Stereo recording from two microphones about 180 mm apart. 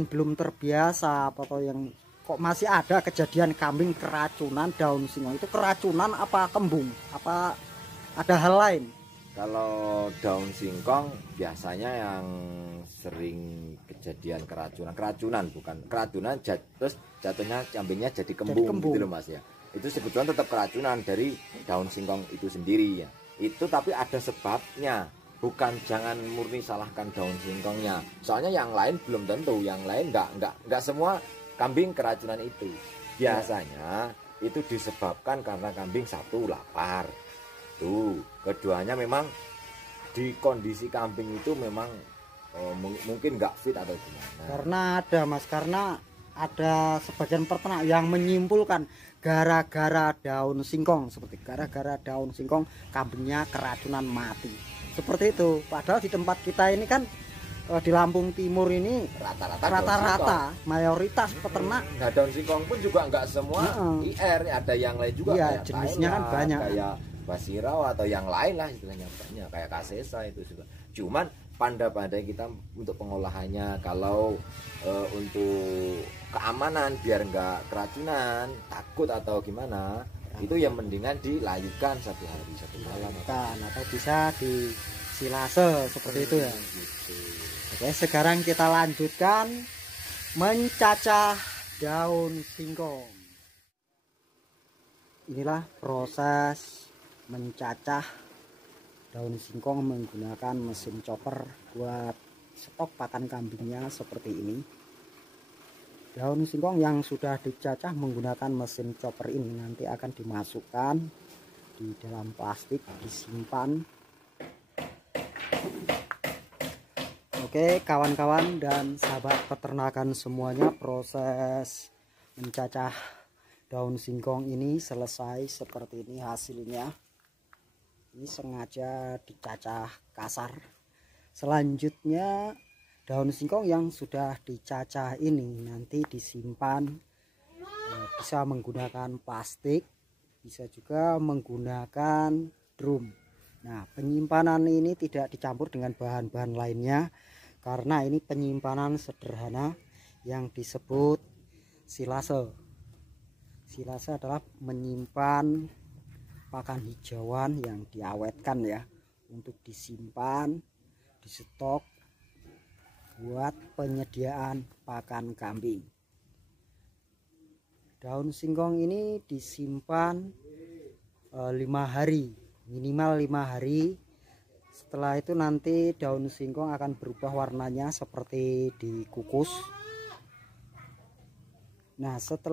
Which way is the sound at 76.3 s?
15° right (ahead or behind).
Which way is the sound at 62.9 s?
25° right (ahead or behind).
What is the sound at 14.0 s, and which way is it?
Speech, 10° right (ahead or behind).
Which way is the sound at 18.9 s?
15° right (ahead or behind).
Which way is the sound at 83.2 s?
10° left (ahead or behind).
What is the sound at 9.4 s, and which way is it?
Speech, 15° right (ahead or behind).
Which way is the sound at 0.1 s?
5° left (ahead or behind).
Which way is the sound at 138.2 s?
Centre (ahead or behind).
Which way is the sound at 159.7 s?
Centre (ahead or behind).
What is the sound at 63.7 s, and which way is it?
Speech, centre (ahead or behind).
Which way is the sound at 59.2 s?
20° right (ahead or behind).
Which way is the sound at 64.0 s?
25° right (ahead or behind).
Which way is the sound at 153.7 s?
5° left (ahead or behind).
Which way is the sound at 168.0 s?
Centre (ahead or behind).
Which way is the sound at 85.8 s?
15° right (ahead or behind).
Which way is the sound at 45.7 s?
Centre (ahead or behind).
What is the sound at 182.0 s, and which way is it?
Speech, 5° left (ahead or behind).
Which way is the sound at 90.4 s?
10° left (ahead or behind).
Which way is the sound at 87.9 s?
Centre (ahead or behind).